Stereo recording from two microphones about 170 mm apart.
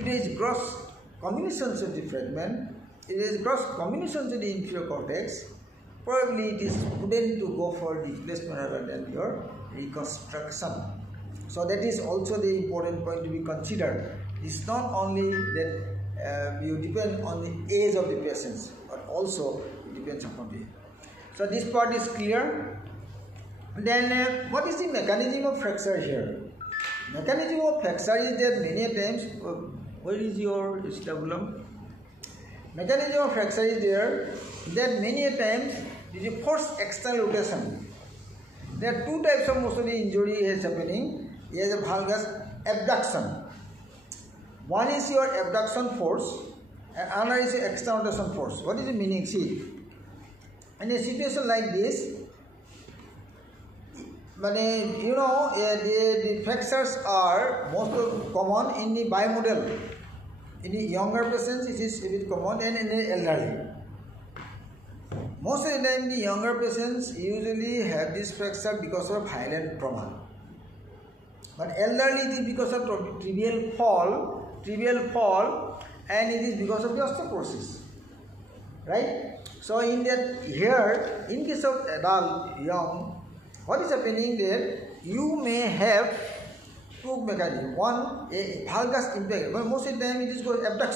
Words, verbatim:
It is gross comminution of the fragment. It is gross comminution to the inferior cortex. Probably it is prudent to go for displacement rather than your reconstruction. So that is also the important point to be considered. It's not only that uh, you depend on the age of the patients, but also it depends upon the age. So this part is clear. Then uh, what is the mechanism of fracture here? Mechanism of fracture is that many times, uh, where is your acetabulum? Mechanism of fracture is there that many times is a forced external rotation. There are two types of mostly injury is happening. Here is a valgus abduction. One is your abduction force and another is the external rotation force. What is the meaning? See, in a situation like this, but you know, uh, the, the fractures are most of common in the bimodal. In the younger patients, it is a bit common, and in the elderly. Most of the time, the younger patients usually have this fracture because of violent trauma. But elderly, it is because of trivial fall, trivial fall, and it is because of the osteoporosis, right? So, in that here, in case of adult, young, what is happening there? You may have two mechanisms. One, a valgus impact. But most of the time, it is called abduction.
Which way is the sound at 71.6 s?
15° right (ahead or behind).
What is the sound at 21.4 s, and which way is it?
A man's voice, 10° right (ahead or behind).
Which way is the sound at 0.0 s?
10° right (ahead or behind).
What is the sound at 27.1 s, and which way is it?
A man's voice, 15° right (ahead or behind).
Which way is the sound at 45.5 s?
15° right (ahead or behind).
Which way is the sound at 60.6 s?
15° right (ahead or behind).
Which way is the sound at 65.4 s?
15° right (ahead or behind).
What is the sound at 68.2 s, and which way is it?
A man's voice, 15° right (ahead or behind).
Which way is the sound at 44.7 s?
15° right (ahead or behind).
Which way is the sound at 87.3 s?
15° right (ahead or behind).